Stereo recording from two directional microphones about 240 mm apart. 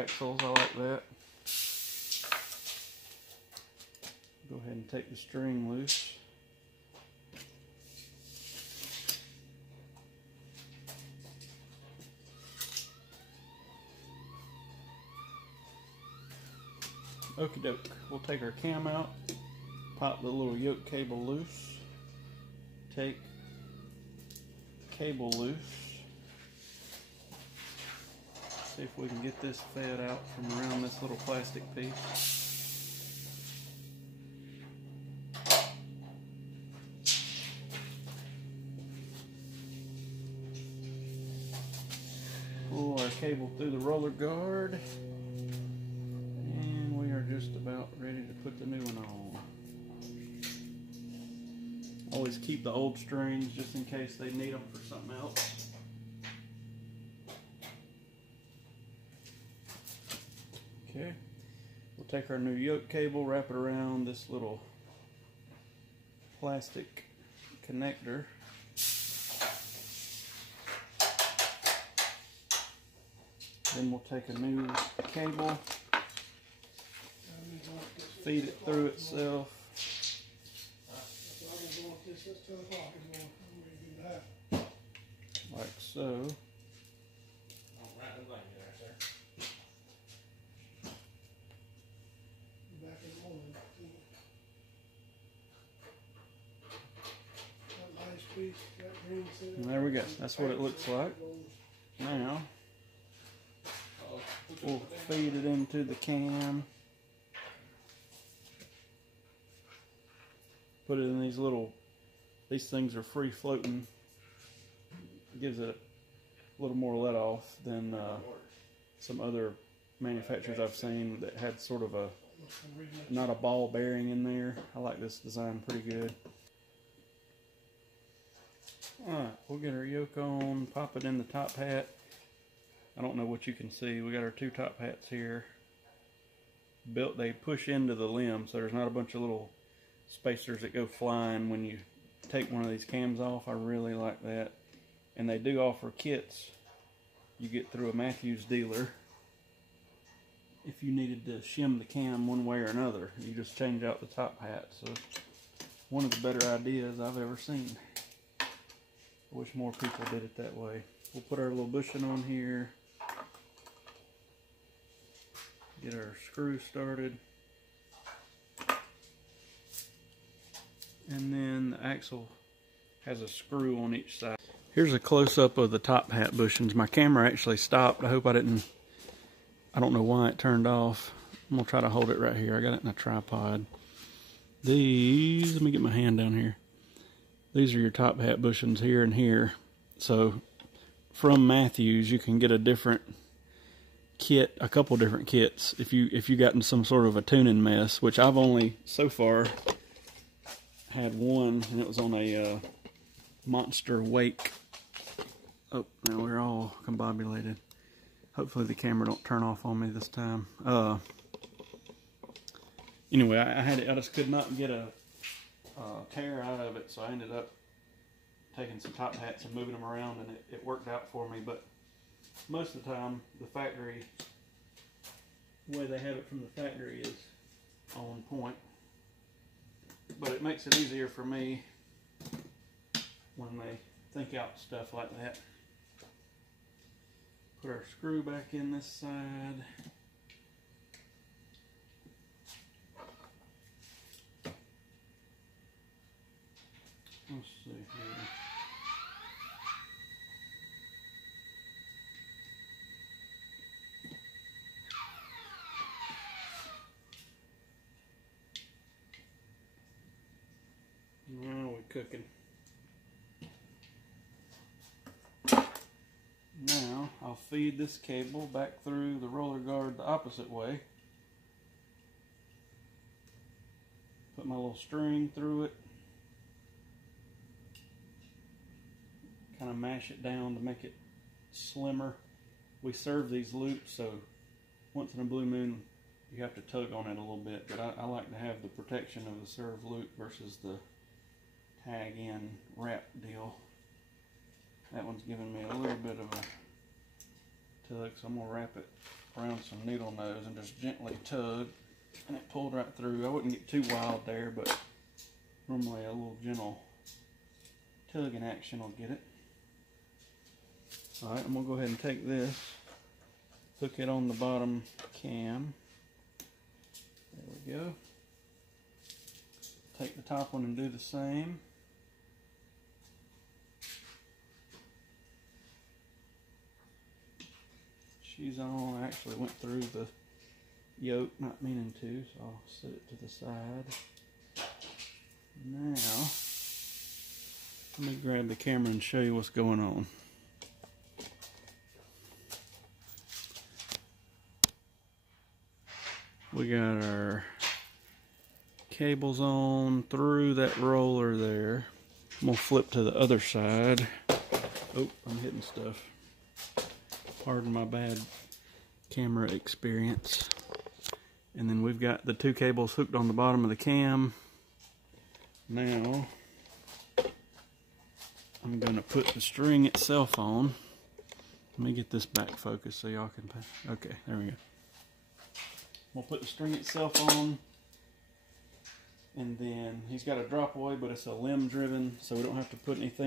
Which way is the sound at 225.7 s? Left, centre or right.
Centre.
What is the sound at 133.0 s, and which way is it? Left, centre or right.
Speech, centre.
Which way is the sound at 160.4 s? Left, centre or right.
Centre.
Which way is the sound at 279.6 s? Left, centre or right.
Centre.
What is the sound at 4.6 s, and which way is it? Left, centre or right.
Speech, centre.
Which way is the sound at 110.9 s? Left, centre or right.
Centre.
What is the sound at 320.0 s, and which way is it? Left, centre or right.
Speech, centre.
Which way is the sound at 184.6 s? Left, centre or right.
Right.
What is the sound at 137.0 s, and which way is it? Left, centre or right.
Speech, centre.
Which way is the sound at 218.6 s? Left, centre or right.
Centre.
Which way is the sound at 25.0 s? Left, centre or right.
Centre.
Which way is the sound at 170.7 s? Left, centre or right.
Centre.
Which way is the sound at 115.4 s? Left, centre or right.
Centre.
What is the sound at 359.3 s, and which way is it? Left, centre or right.
Speech, centre.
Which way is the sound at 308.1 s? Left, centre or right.
Centre.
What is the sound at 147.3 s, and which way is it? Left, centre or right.
Speech, centre.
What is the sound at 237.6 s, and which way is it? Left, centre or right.
Speech, centre.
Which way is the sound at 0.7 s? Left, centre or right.
Centre.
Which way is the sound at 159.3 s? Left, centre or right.
Centre.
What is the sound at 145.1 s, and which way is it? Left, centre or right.
Speech, centre.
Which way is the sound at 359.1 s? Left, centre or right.
Centre.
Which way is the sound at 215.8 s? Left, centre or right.
Centre.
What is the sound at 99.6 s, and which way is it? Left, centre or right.
Speech, centre.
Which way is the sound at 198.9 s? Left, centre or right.
Right.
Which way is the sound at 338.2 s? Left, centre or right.
Right.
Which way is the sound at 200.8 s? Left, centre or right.
Right.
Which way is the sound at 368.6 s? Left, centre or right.
Right.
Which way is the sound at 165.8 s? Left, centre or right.
Centre.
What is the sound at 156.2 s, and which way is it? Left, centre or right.
Speech, centre.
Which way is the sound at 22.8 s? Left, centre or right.
Centre.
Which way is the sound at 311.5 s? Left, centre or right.
Centre.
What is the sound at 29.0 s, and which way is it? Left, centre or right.
Speech, centre.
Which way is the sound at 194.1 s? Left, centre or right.
Centre.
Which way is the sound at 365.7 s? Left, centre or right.
Right.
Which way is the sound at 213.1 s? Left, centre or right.
Right.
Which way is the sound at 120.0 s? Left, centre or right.
Centre.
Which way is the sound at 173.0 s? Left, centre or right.
Centre.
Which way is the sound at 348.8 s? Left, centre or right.
Centre.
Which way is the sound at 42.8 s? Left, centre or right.
Centre.